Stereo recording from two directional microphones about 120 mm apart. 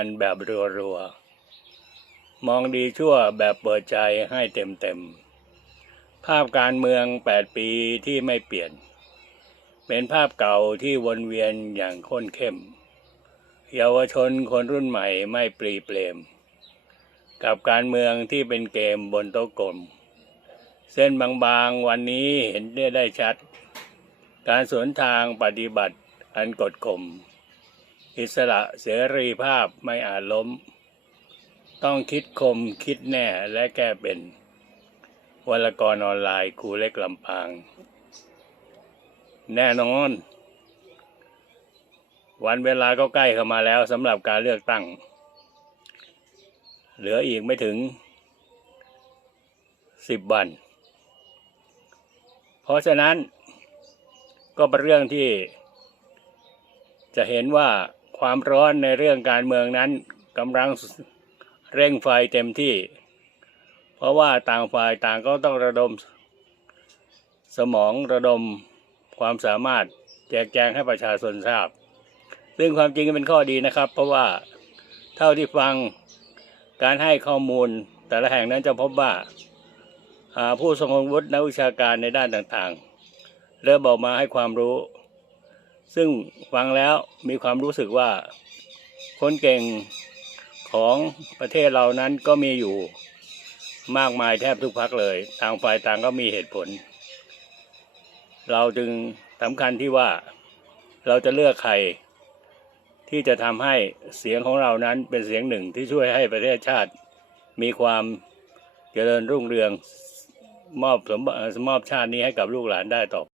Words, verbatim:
แบบรัวๆมองดีชั่วแบบเปิดใจให้เต็มๆภาพการเมืองแปดปีที่ไม่เปลี่ยนเป็นภาพเก่าที่วนเวียนอย่างข้นเข้มเยาวชนคนรุ่นใหม่ไม่ปรีเปรมกับการเมืองที่เป็นเกมบนโต๊ะกลมเส้นบางๆวันนี้เห็นได้ชัดการสวนทางปฏิบัติอันกดข่มอิสระเสรีภาพไม่อาจล้มต้องคิดคมคิดแน่และแก้เป็นวรกรออนไลน์ครูเล็กลำปางแน่นอนวันเวลาก็ใกล้เข้ามาแล้วสำหรับการเลือกตั้งเหลืออีกไม่ถึงสิบวันเพราะฉะนั้นก็เป็นเรื่องที่จะเห็นว่าความร้อนในเรื่องการเมืองนั้นกำลังเร่งไฟเต็มที่เพราะว่าต่างฝ่ายต่างก็ต้องระดมสมองระดมความสามารถแจกแจงให้ประชาชนทราบซึ่งความจริงเป็นข้อดีนะครับเพราะว่าเท่าที่ฟังการให้ข้อมูลแต่ละแห่งนั้นจะพบว่าผู้ทรงวุฒินักวิชาการในด้านต่างๆเริ่มบอกมาให้ความรู้ซึ่งฟังแล้วมีความรู้สึกว่าคนเก่งของประเทศเรานั้นก็มีอยู่มากมายแทบทุกพรรคเลยต่างฝ่ายต่างก็มีเหตุผลเราจึงสำคัญที่ว่าเราจะเลือกใครที่จะทำให้เสียงของเรานั้นเป็นเสียงหนึ่งที่ช่วยให้ประเทศชาติมีความเจริญรุ่งเรืองมอบสมบัติมอบชาตินี้ให้กับลูกหลานได้ต่อ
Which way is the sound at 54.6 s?
30° left (ahead or behind).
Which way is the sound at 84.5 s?
30° left (ahead or behind).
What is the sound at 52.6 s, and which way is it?
Speech, 35° left (ahead or behind).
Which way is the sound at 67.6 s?
30° left (ahead or behind).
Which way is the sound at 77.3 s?
35° left (ahead or behind).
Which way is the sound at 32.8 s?
35° left (ahead or behind).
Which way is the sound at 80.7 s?
35° left (ahead or behind).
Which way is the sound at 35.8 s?
35° left (ahead or behind).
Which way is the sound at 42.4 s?
30° left (ahead or behind).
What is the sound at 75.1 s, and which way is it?
A man's voice, 30° left (ahead or behind).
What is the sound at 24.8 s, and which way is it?
Speech, 35° left (ahead or behind).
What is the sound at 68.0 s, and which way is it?
A man's voice, 30° left (ahead or behind).